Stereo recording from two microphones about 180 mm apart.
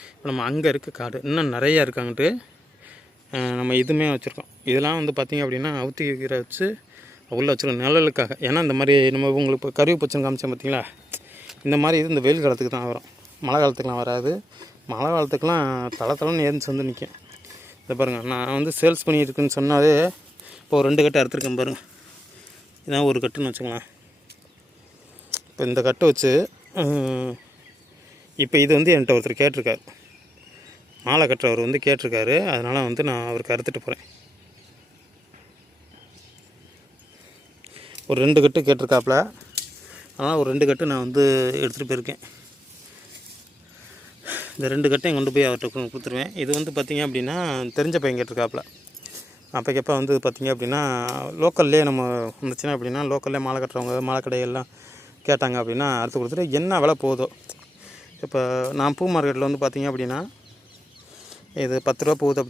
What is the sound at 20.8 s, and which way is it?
A man's voice, centre (ahead or behind).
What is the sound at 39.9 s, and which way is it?
Speech, 5° right (ahead or behind).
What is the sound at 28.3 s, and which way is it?
Speech, 15° right (ahead or behind).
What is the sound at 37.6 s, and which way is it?
Speech, 30° right (ahead or behind).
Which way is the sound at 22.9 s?
Centre (ahead or behind).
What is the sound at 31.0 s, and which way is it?
Speech, 20° right (ahead or behind).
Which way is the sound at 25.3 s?
15° right (ahead or behind).